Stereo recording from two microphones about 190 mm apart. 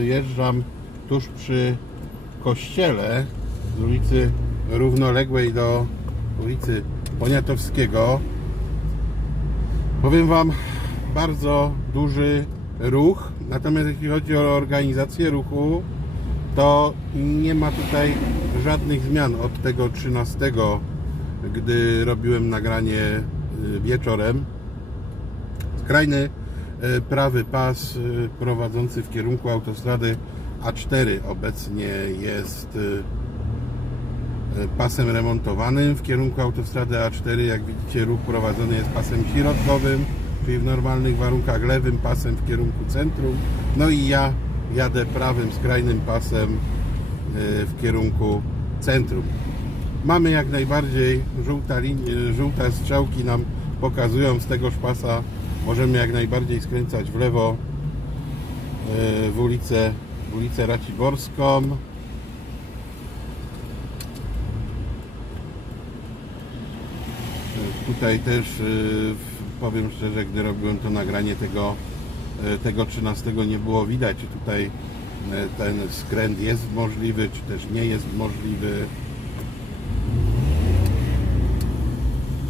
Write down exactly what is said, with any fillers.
Wyjeżdżam tuż przy kościele z ulicy równoległej do ulicy Poniatowskiego. Powiem Wam, bardzo duży ruch, natomiast jeśli chodzi o organizację ruchu, to nie ma tutaj żadnych zmian od tego trzynastego, gdy robiłem nagranie wieczorem. Skrajny prawy pas prowadzący w kierunku autostrady A cztery obecnie jest pasem remontowanym. W kierunku autostrady A cztery, jak widzicie, ruch prowadzony jest pasem środkowym, czyli w normalnych warunkach lewym pasem w kierunku centrum. No i ja jadę prawym skrajnym pasem w kierunku centrum. Mamy jak najbardziej żółta linia, żółte strzałki nam pokazują z tegoż pasa. Możemy jak najbardziej skręcać w lewo w ulicę, w ulicę Raciborską. Tutaj też powiem szczerze, gdy robiłem to nagranie tego, tego trzynastego, nie było widać, czy tutaj ten skręt jest możliwy, czy też nie jest możliwy.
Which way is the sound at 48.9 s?
15° left (ahead or behind).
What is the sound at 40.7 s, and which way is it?
Speech, 15° left (ahead or behind).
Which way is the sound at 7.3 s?
20° left (ahead or behind).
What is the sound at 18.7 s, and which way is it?
Speech, 20° left (ahead or behind).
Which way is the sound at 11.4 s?
20° left (ahead or behind).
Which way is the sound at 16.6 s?
20° left (ahead or behind).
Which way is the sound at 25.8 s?
15° left (ahead or behind).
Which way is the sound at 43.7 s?
15° left (ahead or behind).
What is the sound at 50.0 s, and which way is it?
Speech, 15° left (ahead or behind).